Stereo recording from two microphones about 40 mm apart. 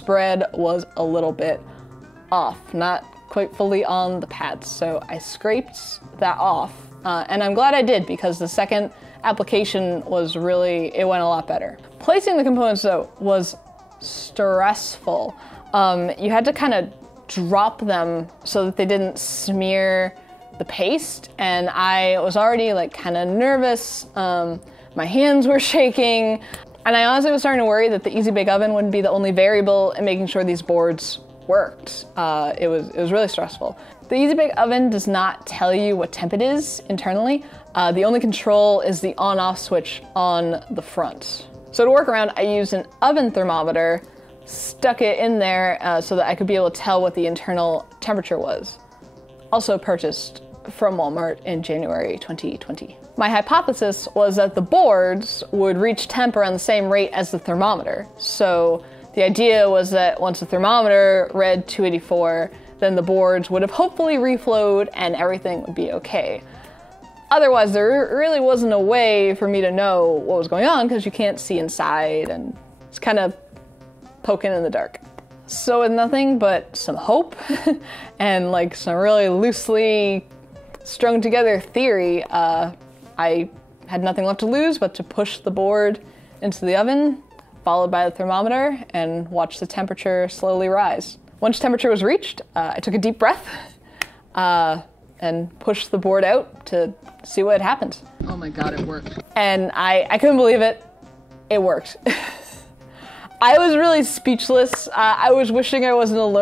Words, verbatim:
spread was a little bit off, not quite fully on the pads. So I scraped that off, uh, and I'm glad I did, because the second application was really, it went a lot better. Placing the components though was stressful. Um, you had to kind of drop them so that they didn't smear the paste, and I was already like kind of nervous. Um, my hands were shaking, and I honestly was starting to worry that the Easy Bake Oven wouldn't be the only variable in making sure these boards worked. Uh, it was, it was really stressful. The Easy Bake Oven does not tell you what temp it is internally. Uh, the only control is the on-off switch on the front. So to work around, I used an oven thermometer, stuck it in there uh, so that I could be able to tell what the internal temperature was. Also purchased from Walmart in January twenty twenty. My hypothesis was that the boards would reach temp around the same rate as the thermometer. So the idea was that once the thermometer read two eighty-four, then the boards would have hopefully reflowed and everything would be okay. Otherwise, there really wasn't a way for me to know what was going on, because you can't see inside and it's kind of poking in the dark. So with nothing but some hope and like some really loosely strung together theory, uh, I had nothing left to lose but to push the board into the oven, followed by the thermometer, and watch the temperature slowly rise. Once temperature was reached, uh, I took a deep breath uh, and pushed the board out to see what had happened. Oh my God, it worked. And I, I couldn't believe it. It worked. I was really speechless. Uh, I was wishing I wasn't alone.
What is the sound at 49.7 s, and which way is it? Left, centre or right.
A woman's voice, centre.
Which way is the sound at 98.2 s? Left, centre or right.
Centre.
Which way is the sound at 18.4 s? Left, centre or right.
Left.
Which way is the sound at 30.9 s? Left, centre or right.
Centre.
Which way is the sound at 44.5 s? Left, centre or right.
Left.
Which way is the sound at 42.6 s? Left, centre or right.
Left.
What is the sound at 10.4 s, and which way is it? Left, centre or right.
A woman's voice, centre.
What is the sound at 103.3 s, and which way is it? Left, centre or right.
A woman's voice, centre.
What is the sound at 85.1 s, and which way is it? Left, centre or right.
Speech, centre.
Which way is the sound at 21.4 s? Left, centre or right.
Centre.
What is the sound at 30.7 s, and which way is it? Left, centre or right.
Speech, centre.